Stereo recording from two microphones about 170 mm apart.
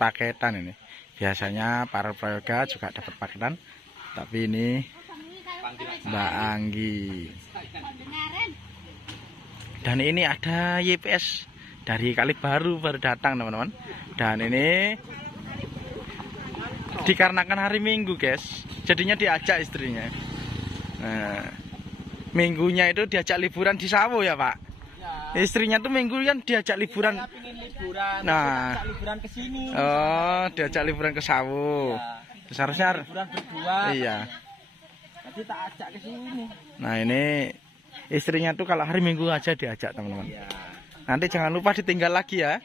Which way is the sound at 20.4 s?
Centre (ahead or behind).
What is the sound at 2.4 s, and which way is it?
Speech, 25° right (ahead or behind).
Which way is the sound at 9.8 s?
5° right (ahead or behind).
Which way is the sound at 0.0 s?
10° right (ahead or behind).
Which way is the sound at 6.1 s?
10° right (ahead or behind).